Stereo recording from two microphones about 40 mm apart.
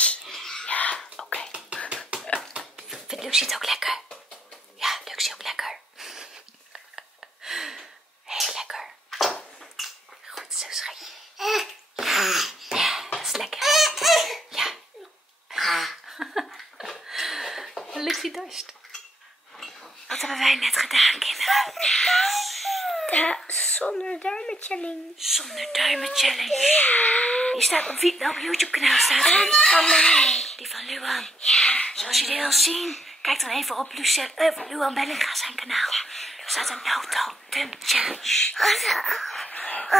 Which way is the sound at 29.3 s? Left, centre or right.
Centre.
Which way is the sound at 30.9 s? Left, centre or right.
Centre.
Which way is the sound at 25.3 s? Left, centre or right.
Centre.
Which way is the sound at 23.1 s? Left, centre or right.
Left.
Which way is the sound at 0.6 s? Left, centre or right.
Left.